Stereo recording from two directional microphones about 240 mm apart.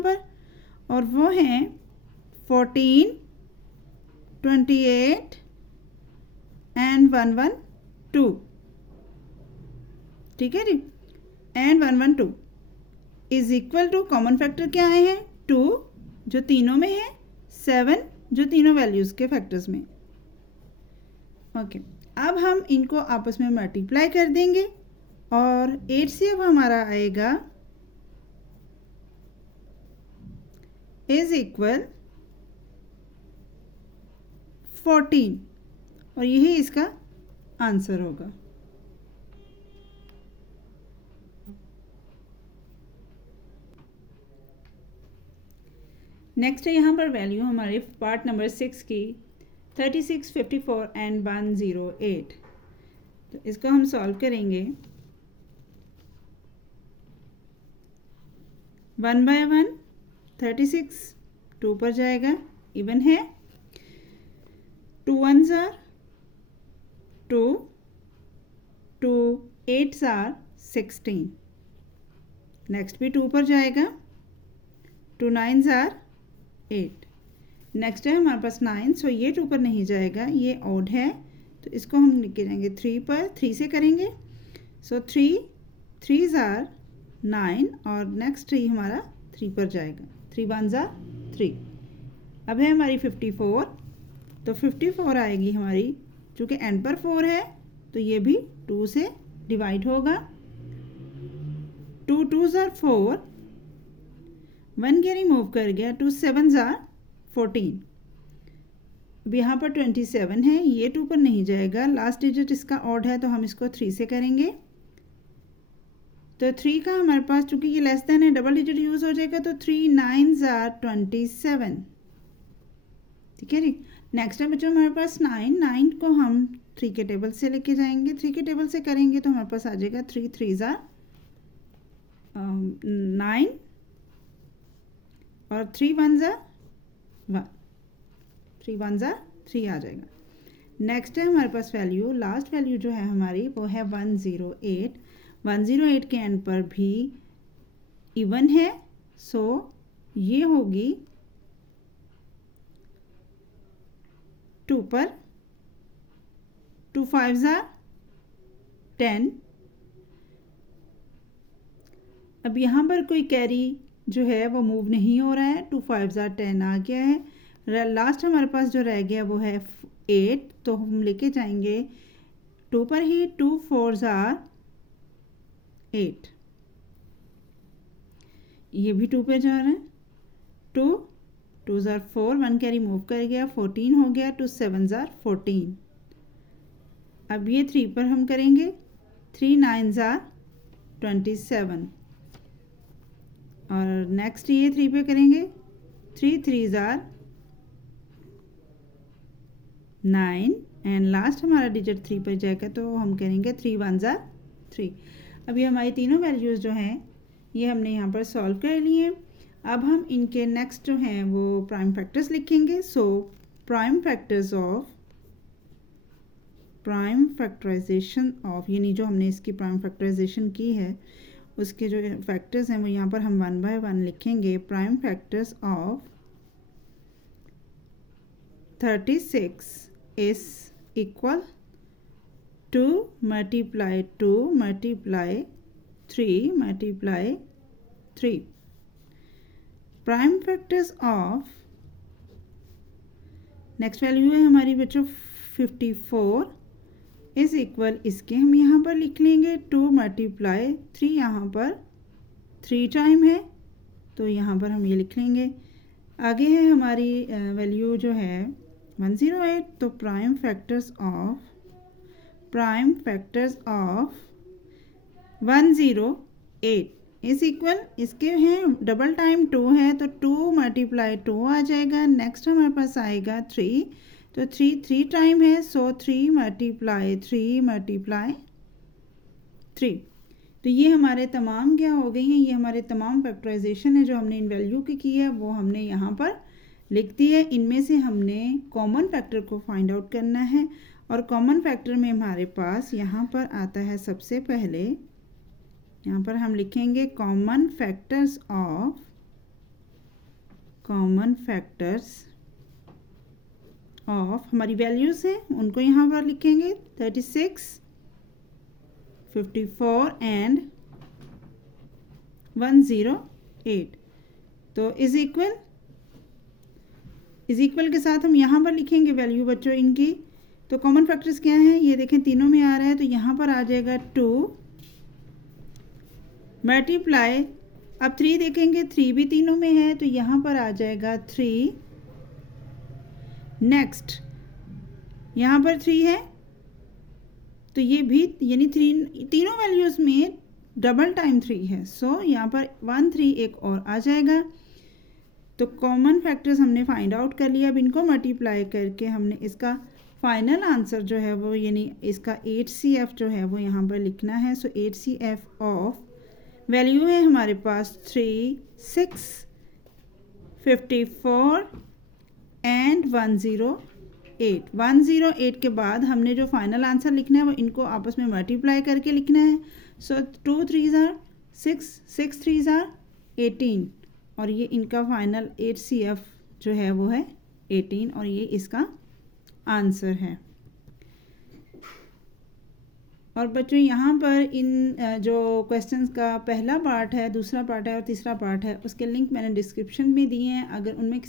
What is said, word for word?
Number, और वो हैं fourteen, twenty eight and one one two. ठीक है जी, and one one two is equal to, common factor क्या आए हैं, टू जो तीनों में है, सेवन जो तीनों वैल्यूज़ के फैक्टर्स में। ओके, अब हम इनको आपस में मल्टीप्लाई कर देंगे और एट से अब हमारा आएगा इज इक्वल फोर्टीन, और यही इसका आंसर होगा। नेक्स्ट है यहाँ पर वैल्यू हमारे पार्ट नंबर सिक्स की thirty six, fifty four and one zero eight. तो इसको हम सॉल्व करेंगे one by one. Thirty six to पर जाएगा, इवन है, to one tsar to, to eight tsar sixteen. Next भी टू पर जाएगा, to nine tsar eight. Next है हमारे पास नाइन, सो ये टू पर नहीं जाएगा, ये ऑड है, तो इसको हम लिख जाएंगे थ्री पर, थ्री से करेंगे, सो थ्री थ्री ज़ार नाइन, और नेक्स्ट थ्री हमारा थ्री पर जाएगा, थ्री वन ज़ार थ्री। अब है हमारी फिफ्टी फोर, तो फिफ्टी फोर आएगी हमारी, चूँकि एंड पर फोर है तो ये भी टू से डिवाइड होगा, to to tsar four, one carry move कर गया, टू सेवन ज़ार फोर्टीन। अब यहाँ पर ट्वेंटी सेवन है, ये टू पर नहीं जाएगा, लास्ट डिजिट इसका ऑड है तो हम इसको थ्री से करेंगे, तो थ्री का हमारे पास चूँकि ये लेस देन है डबल डिजिट यूज़ हो जाएगा, तो थ्री नाइन ज़ार ट्वेंटी सेवन। ठीक है जी, नेक्स्ट है बच्चों हमारे पास नाइन, नाइन को हम थ्री के टेबल से लेके जाएंगे, थ्री के टेबल से करेंगे तो हमारे पास आ जाएगा थ्री थ्री ज़ार नाइन, और थ्री वन ज़ार वन, थ्री वन ज़ार थ्री आ जाएगा। नेक्स्ट है हमारे पास वैल्यू, लास्ट वैल्यू जो है हमारी वो है one zero eight. One zero eight के एंड पर भी इवन है, सो ये होगी टू पर, टू फाइव ज़ार टेन। अब यहाँ पर कोई कैरी जो है वो मूव नहीं हो रहा है, टू फाइव ज़ार टेन आ गया है, लास्ट हमारे पास जो रह गया वो है एट, तो हम लेके जाएंगे टू पर ही, टू फोर ज़ार एट, ये भी टू पे जा रहा है, to to tsar four, one carry move कर गया, फोर्टीन हो गया, टू सेवन ज़ार फोर्टीन। अब ये थ्री पर हम करेंगे, थ्री नाइन ज़ार ट्वेंटी सेवन, और नेक्स्ट ये थ्री पे करेंगे, three three tsar nine and last हमारा डिजिट थ्री पर जाएगा तो हम करेंगे थ्री वन ज़ा थ्री। अभी हमारी तीनों वैल्यूज़ जो हैं ये हमने यहाँ पर सॉल्व कर लिए। अब हम इनके नेक्स्ट जो हैं वो प्राइम फैक्टर्स लिखेंगे। So prime factors of prime factorization of यानी जो हमने इसकी प्राइम फैक्टराइजेशन की है उसके जो फैक्टर्स हैं वो यहाँ पर हम वन बाय वन लिखेंगे। Prime factors of thirty six is equal to multiply two multiply three multiply three. Prime factors of next value है हमारी बच्चों फिफ्टी फोर इज इक्वल, इसके हम यहाँ पर लिख लेंगे टू मल्टीप्लाई थ्री, यहाँ पर थ्री टाइम है तो यहाँ पर हम ये लिख लेंगे। आगे है हमारी वैल्यू जो है वन ज़ीरो एट, तो prime factors of prime factors of one zero eight is equal, इसके हैं डबल टाइम टू है तो टू मल्टीप्लाई टू आ जाएगा। नेक्स्ट हमारे पास आएगा थ्री, तो थ्री थ्री टाइम है so three multiply three multiply three. तो ये हमारे तमाम क्या हो गई हैं, ये हमारे तमाम फैक्टराइजेशन है जो हमने इन वैल्यू की की है वो हमने यहाँ पर लिख दी है। इनमें से हमने कॉमन फैक्टर को फाइंड आउट करना है और कॉमन फैक्टर में हमारे पास यहाँ पर आता है सबसे पहले, यहाँ पर हम लिखेंगे common factors of common factors of हमारी वैल्यूज़ हैं उनको यहाँ पर लिखेंगे thirty six, fifty four and one zero eight. तो इज इक्वल इज इक्वल के साथ हम यहाँ पर लिखेंगे वैल्यू बच्चों इनकी। तो कॉमन फैक्टर्स क्या हैं ये देखें तीनों में आ रहा है तो यहाँ पर आ जाएगा टू मल्टीप्लाई, अब थ्री देखेंगे थ्री भी तीनों में है तो यहाँ पर आ जाएगा थ्री। नेक्स्ट यहाँ पर थ्री है तो ये भी यानी थ्री तीनों वैल्यूज़ में डबल टाइम थ्री है सो यहाँ पर वन थ्री एक और आ जाएगा। तो कॉमन फैक्टर्स हमने फाइंड आउट कर लिया। अब इनको मल्टीप्लाई करके हमने इसका फाइनल आंसर जो है वो यानी इसका एच सी एफ जो है वो यहाँ पर लिखना है। So H C F of value है हमारे पास three six fifty four and one zero eight. One zero eight के बाद हमने जो फाइनल आंसर लिखना है वो इनको आपस में मल्टीप्लाई करके लिखना है। सो to three tsar six, six three tsar eighteen और ये इनका फाइनल एच सी एफ जो है वो है एटीन और ये इसका आंसर है। और बच्चों यहाँ पर इन जो क्वेश्चंस का पहला पार्ट है, दूसरा पार्ट है और तीसरा पार्ट है उसके लिंक मैंने डिस्क्रिप्शन में दिए हैं। अगर उनमें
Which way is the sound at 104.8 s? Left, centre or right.
Left.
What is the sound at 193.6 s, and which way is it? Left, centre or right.
A woman's voice, left.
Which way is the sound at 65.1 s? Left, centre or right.
Left.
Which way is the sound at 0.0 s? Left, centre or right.
Left.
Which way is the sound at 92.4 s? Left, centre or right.
Left.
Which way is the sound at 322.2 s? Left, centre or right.
Left.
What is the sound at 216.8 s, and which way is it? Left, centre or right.
A woman's voice, left.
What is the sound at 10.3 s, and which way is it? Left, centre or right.
A woman's voice, left.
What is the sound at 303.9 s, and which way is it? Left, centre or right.
Speech, left.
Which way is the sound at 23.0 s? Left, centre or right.
Left.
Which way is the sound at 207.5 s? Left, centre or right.
Left.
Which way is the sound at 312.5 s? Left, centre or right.
Left.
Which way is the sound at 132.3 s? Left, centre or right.
Left.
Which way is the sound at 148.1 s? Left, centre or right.
Left.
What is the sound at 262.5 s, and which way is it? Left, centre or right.
A woman's voice, left.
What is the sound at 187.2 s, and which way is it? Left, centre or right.
A woman's voice, left.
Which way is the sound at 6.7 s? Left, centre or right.
Left.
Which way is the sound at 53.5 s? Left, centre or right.
Left.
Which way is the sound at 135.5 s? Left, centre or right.
Left.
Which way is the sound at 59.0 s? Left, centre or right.
Left.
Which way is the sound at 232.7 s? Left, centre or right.
Left.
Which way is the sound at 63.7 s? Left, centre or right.
Left.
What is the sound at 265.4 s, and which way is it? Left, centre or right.
A woman's voice, left.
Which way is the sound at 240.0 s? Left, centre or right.
Left.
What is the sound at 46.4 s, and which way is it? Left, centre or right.
A woman's voice, left.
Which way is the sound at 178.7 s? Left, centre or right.
Left.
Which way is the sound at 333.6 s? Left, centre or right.
Left.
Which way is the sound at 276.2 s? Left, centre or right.
Left.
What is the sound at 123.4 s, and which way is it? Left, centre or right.
A woman's voice, left.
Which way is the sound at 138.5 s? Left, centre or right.
Left.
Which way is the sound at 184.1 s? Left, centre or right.
Left.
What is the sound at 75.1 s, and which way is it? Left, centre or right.
Speech, left.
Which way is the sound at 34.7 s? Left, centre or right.
Left.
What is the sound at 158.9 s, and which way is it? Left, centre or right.
Speech, left.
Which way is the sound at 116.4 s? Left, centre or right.
Left.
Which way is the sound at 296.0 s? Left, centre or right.
Left.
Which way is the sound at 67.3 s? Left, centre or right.
Left.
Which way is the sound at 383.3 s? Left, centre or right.
Left.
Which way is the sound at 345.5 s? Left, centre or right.
Left.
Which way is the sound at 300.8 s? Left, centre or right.
Left.